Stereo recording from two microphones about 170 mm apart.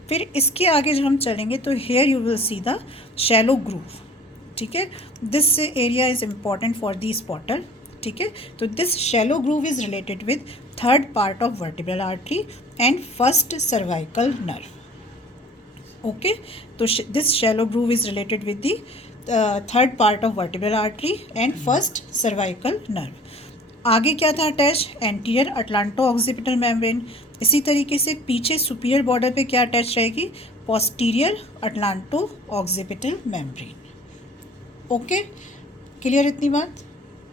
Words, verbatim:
फिर इसके आगे जब हम चलेंगे तो hair you will see the shallow groove, ठीक है। This area is important for the spotter, ठीक है। तो this shallow groove is related with third part of vertebral artery and first cervical nerve, okay. तो this shallow groove is related with the third part of vertebral artery and first cervical nerve. आगे क्या था attach? Anterior atlanto occipital membrane. इसी तरीके से पीछे superior border पे क्या अटैच रहेगी? Posterior atlanto occipital membrane, okay. Clear इतनी बात?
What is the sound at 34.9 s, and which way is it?
A woman's voice, 45° left (ahead or behind).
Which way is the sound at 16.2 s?
35° left (ahead or behind).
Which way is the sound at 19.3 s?
45° left (ahead or behind).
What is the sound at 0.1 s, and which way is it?
A woman's voice, 35° left (ahead or behind).